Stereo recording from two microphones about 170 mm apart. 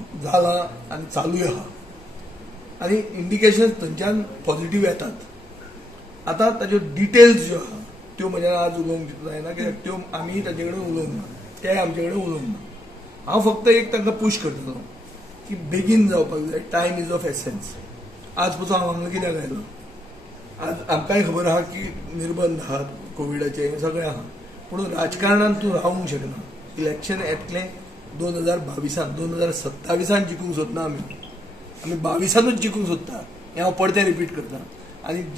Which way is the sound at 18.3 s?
20° right (ahead or behind).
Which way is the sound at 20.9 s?
20° right (ahead or behind).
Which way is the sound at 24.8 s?
15° right (ahead or behind).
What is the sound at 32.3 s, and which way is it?
A man's voice, 20° right (ahead or behind).